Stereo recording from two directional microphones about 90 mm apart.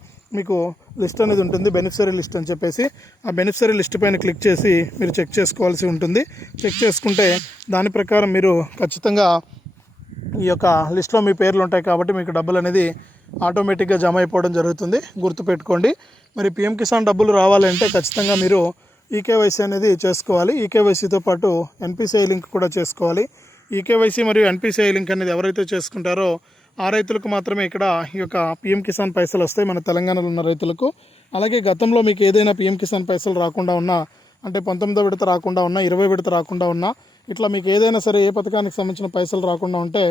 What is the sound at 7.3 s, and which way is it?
Speech, 20° left (ahead or behind).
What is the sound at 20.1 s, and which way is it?
Speech, 30° left (ahead or behind).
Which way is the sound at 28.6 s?
25° left (ahead or behind).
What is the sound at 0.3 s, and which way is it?
Speech, 30° left (ahead or behind).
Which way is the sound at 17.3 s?
10° left (ahead or behind).